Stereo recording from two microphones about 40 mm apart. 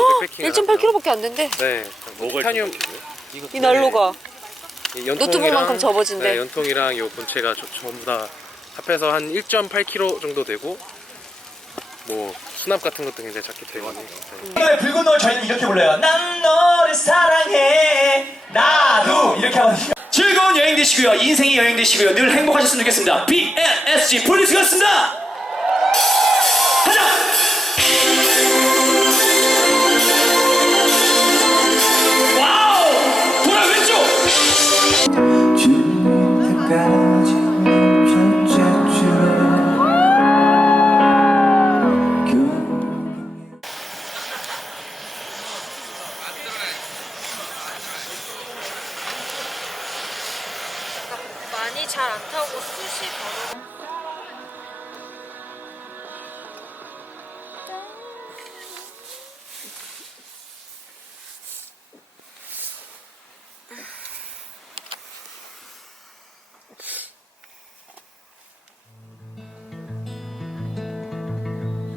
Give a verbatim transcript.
일 점 팔 킬로그램밖에 안 된대. 네. 티타늄 이 난로가 노트북만큼 접어진대. 네, 연통이랑 요 본체가 저, 전부 다 합해서 한 일 점 팔 킬로그램 정도 되고 뭐 수납 같은 것도 굉장히 작게 되거든요. 네. 붉은 노을 저희는 이렇게 불러요. 난 너를 사랑해 나도 이렇게 하거든요. 즐거운 여행 되시고요. 인생의 여행 되시고요. 늘 행복하셨으면 좋겠습니다. 비 엔 에스 지 프로듀스였습니다. 가자! 많이 잘 안 타고 수시 바로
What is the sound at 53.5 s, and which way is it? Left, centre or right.
Music, right.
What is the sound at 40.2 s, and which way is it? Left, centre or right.
Music, left.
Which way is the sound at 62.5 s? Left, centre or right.
Right.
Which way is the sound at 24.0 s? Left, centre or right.
Centre.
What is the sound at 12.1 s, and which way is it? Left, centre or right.
Speech, left.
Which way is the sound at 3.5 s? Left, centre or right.
Centre.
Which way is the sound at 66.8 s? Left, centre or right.
Right.